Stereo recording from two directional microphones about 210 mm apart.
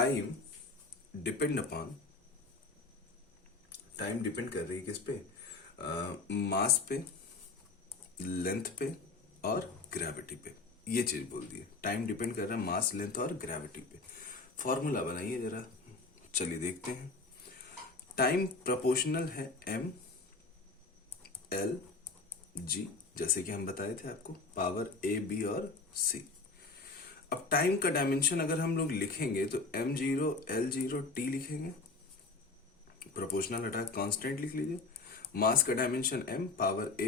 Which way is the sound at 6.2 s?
55° left (ahead or behind).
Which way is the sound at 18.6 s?
45° left (ahead or behind).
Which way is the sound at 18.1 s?
45° left (ahead or behind).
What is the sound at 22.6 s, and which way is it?
Speech, 45° left (ahead or behind).